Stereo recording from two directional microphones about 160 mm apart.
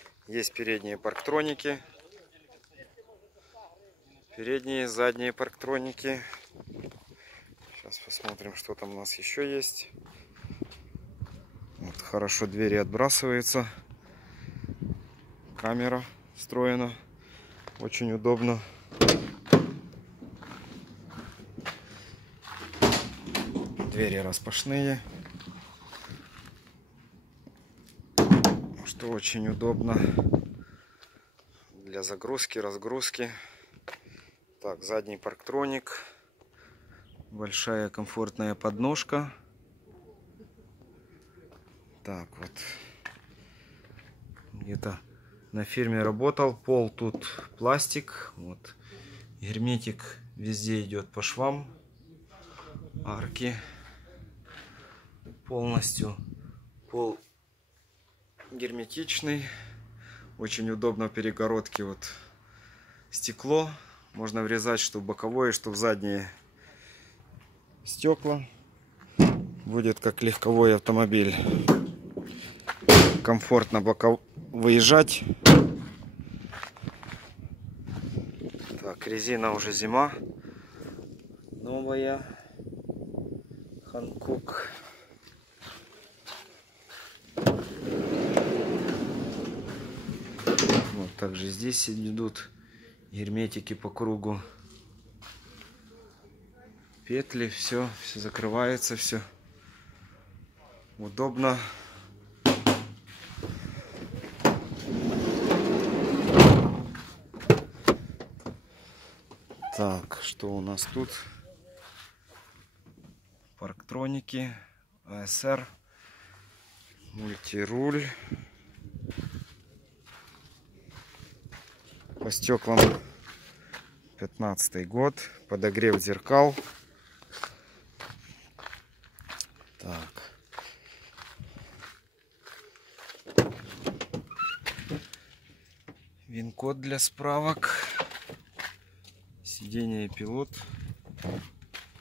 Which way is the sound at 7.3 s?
20° right (ahead or behind).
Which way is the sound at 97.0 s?
10° right (ahead or behind).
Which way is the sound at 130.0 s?
25° right (ahead or behind).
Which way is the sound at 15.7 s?
10° right (ahead or behind).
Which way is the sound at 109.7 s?
25° right (ahead or behind).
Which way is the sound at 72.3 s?
35° right (ahead or behind).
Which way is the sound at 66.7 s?
15° right (ahead or behind).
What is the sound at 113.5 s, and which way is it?
Speech, 5° left (ahead or behind).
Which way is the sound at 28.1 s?
15° right (ahead or behind).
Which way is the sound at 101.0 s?
15° right (ahead or behind).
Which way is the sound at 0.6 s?
10° right (ahead or behind).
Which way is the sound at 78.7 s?
10° right (ahead or behind).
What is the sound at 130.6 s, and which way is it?
Walk, 30° right (ahead or behind).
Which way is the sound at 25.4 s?
25° right (ahead or behind).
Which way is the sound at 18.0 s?
10° right (ahead or behind).